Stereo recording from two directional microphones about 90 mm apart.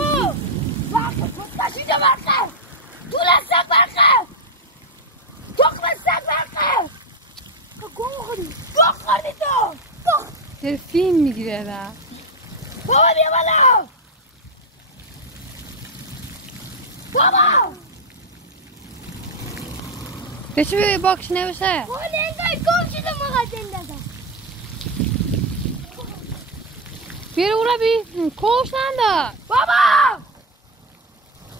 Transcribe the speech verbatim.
وقت خودکشیده برقه دولت سگ برقه تخم سگ برقه گوه خوردی گوه خوردی تو در فیلم میگیره را بابا بیا بالا بابا بچه به باکش نباشه بابا نگاه گم شده مقا زنده بیره او را بی کوش ننده بابا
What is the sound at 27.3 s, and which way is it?
Speech, 5° right (ahead or behind).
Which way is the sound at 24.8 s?
Centre (ahead or behind).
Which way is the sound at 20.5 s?
20° left (ahead or behind).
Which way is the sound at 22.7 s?
10° left (ahead or behind).